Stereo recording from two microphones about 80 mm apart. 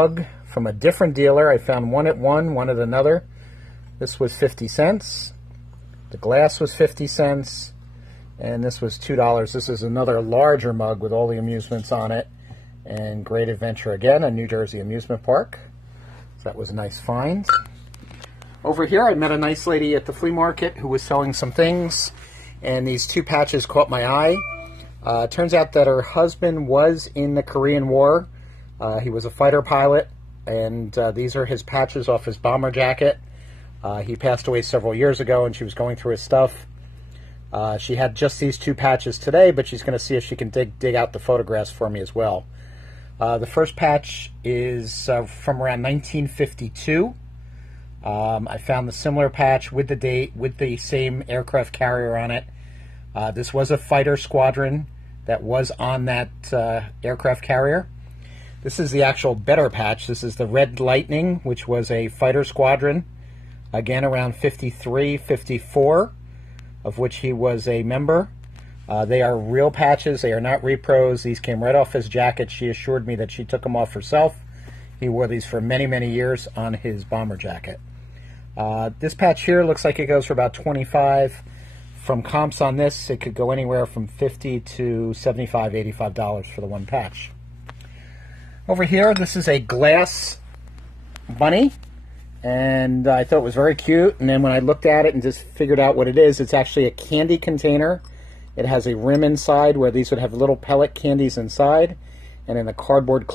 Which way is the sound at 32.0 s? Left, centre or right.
Centre.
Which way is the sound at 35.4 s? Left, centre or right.
Centre.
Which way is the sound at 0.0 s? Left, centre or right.
Right.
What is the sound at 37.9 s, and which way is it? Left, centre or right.
Speech, right.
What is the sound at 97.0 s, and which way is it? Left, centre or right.
Speech, left.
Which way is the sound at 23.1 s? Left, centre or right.
Left.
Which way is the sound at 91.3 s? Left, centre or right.
Centre.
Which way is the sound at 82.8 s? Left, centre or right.
Centre.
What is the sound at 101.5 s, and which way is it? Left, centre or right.
Speech, left.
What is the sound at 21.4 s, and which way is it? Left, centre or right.
Speech, left.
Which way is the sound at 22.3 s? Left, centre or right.
Left.